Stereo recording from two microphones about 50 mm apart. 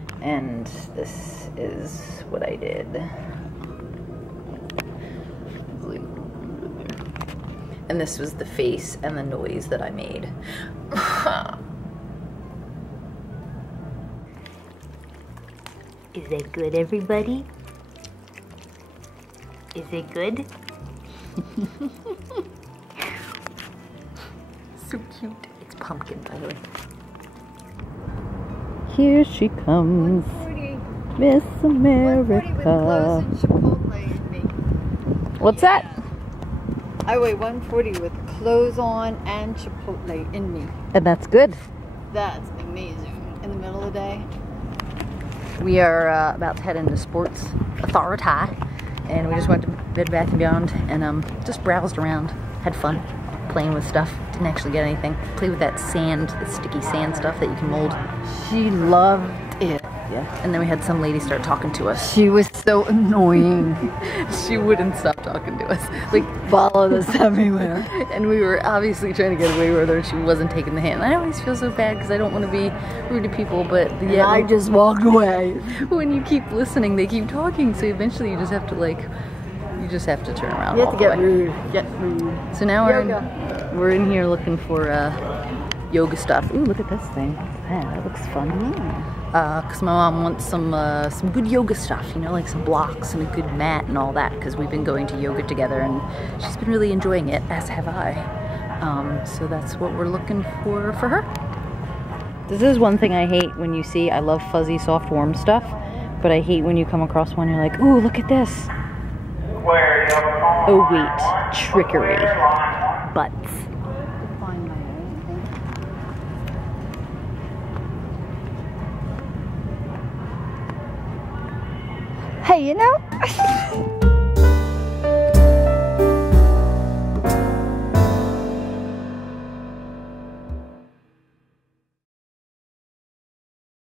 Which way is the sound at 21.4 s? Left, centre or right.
Centre.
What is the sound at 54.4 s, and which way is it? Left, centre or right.
Speech, centre.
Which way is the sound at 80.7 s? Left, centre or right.
Right.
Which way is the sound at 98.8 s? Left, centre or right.
Centre.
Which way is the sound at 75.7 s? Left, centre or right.
Centre.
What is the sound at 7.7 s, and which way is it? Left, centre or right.
Speech, centre.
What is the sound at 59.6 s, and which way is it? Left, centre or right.
Speech, centre.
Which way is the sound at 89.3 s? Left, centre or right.
Centre.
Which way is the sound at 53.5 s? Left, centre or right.
Centre.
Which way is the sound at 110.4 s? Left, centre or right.
Centre.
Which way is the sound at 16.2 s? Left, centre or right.
Centre.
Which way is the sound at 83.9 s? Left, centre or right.
Centre.